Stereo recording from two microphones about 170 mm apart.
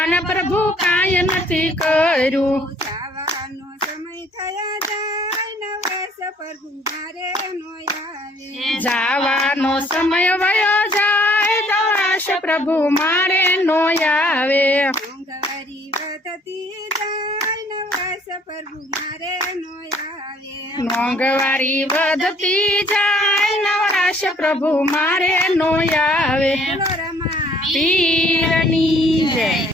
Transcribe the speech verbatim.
ના પ્રભુ કાંઈ નથી કર્યું જવાનો સમય થયા જાય નવેસ પ્રભુ મારે નો આવે જવાનો સમય વયો જાય નવેસ પ્રભુ મારે નો આવે મોંઘવારી વધતી જાય નવેસ પ્રભુ મારે નો આવે મોંઘવારી વધતી જાય નવરાશ પ્રભુ મારે નો આવે પીરની જય।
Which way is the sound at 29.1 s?
25° left (ahead or behind).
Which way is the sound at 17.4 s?
25° right (ahead or behind).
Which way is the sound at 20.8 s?
20° left (ahead or behind).